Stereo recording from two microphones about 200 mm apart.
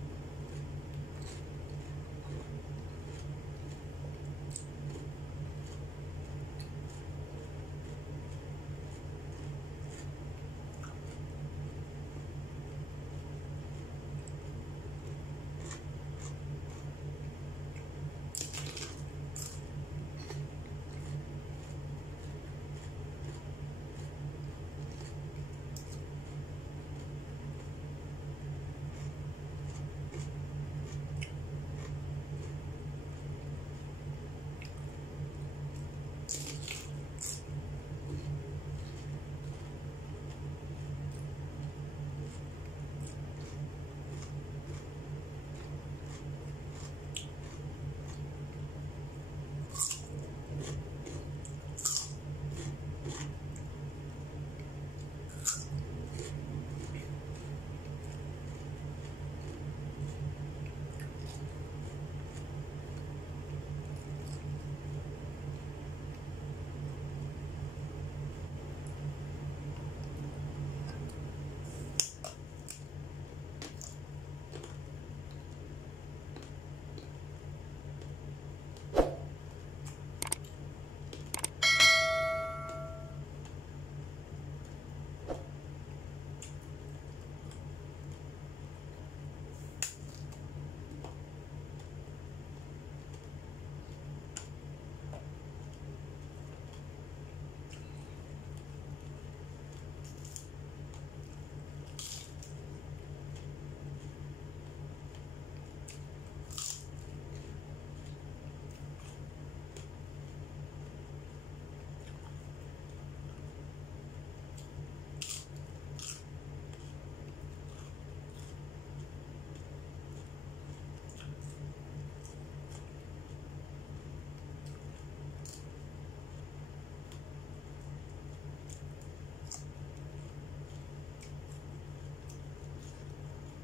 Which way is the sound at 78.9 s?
Centre (ahead or behind).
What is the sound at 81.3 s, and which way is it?
Bell, centre (ahead or behind).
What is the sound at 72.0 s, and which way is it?
Finger snapping, 15° right (ahead or behind).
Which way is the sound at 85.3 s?
Centre (ahead or behind).